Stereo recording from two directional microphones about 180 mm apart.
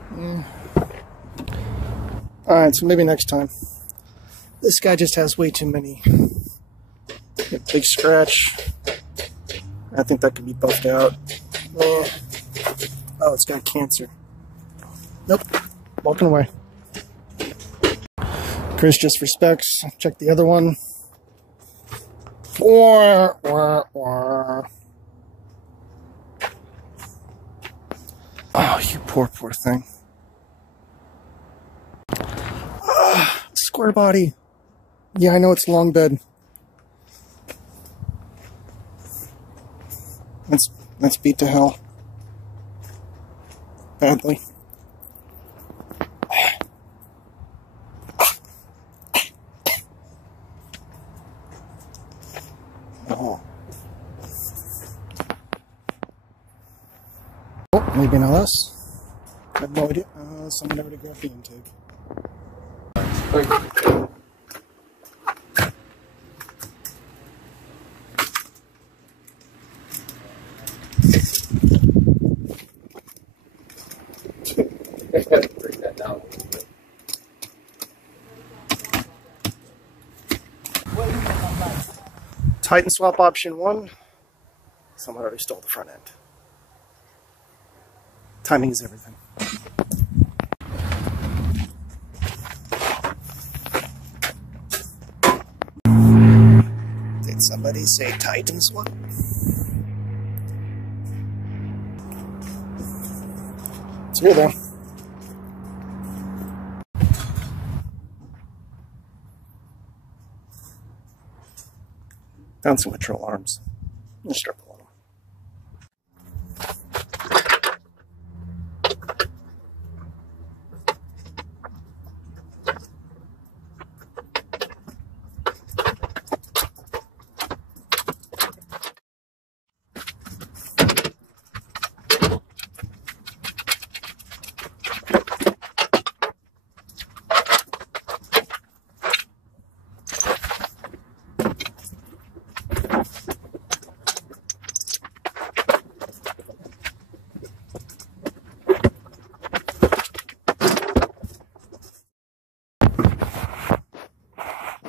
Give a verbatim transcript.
Mm. Alright, so maybe next time. This guy just has way too many. Big scratch. I think that could be buffed out. Eh. Oh, it's got cancer. Nope. Walking away. Chris just for specs. Check the other one. Wah, wah, wah. Oh, you poor, poor thing. Ah, square body. Yeah, I know it's long bed. That's, that's beat to hell. Badly. Oh. Oh, maybe an L S? I have no idea. Uh, someone already grabbed the intake. Right. I gotta bring that down a little bit. Tighten swap option one. Someone already stole the front end. Timing is everything. Did somebody say Titan swap? It's here though. Found some control arms. Let's strip a little.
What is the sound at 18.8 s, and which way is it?
Speech, 50° right (ahead or behind).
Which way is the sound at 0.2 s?
35° right (ahead or behind).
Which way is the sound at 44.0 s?
40° left (ahead or behind).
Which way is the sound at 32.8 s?
35° left (ahead or behind).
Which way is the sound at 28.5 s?
10° right (ahead or behind).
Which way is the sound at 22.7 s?
50° right (ahead or behind).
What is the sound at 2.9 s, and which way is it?
Speech, 35° right (ahead or behind).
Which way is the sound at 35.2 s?
25° left (ahead or behind).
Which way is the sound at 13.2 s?
30° right (ahead or behind).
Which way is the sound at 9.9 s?
25° right (ahead or behind).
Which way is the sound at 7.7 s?
30° right (ahead or behind).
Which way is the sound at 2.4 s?
20° right (ahead or behind).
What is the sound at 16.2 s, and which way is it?
Speech, 45° right (ahead or behind).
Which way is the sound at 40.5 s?
40° left (ahead or behind).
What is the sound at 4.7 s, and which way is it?
Speech, 55° right (ahead or behind).